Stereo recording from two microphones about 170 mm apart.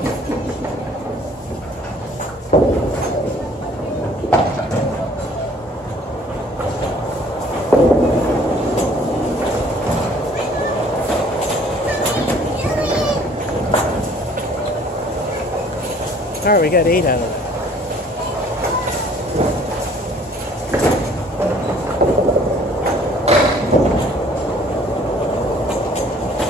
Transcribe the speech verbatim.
Alright, we got eight out of it.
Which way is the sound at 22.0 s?
65° right (ahead or behind).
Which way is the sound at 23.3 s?
40° right (ahead or behind).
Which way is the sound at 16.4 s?
60° left (ahead or behind).